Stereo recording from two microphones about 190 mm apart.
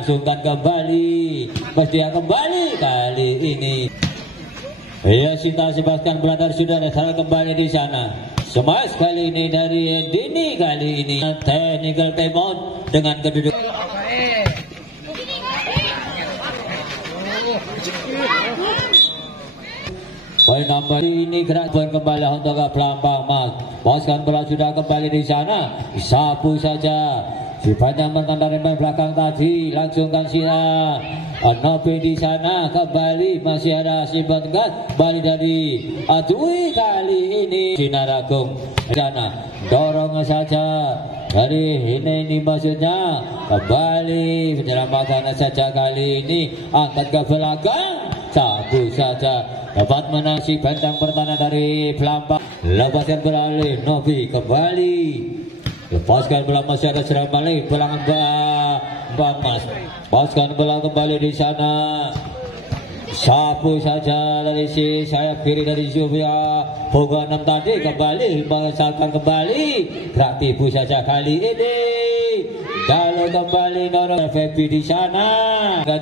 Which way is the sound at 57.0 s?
35° left (ahead or behind).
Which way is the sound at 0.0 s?
30° left (ahead or behind).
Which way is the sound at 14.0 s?
60° left (ahead or behind).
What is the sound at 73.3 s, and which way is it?
Mantra, 35° left (ahead or behind).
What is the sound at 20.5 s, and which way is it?
A man's voice, 35° left (ahead or behind).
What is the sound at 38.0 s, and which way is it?
Mantra, 30° left (ahead or behind).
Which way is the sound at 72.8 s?
35° left (ahead or behind).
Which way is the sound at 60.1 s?
35° left (ahead or behind).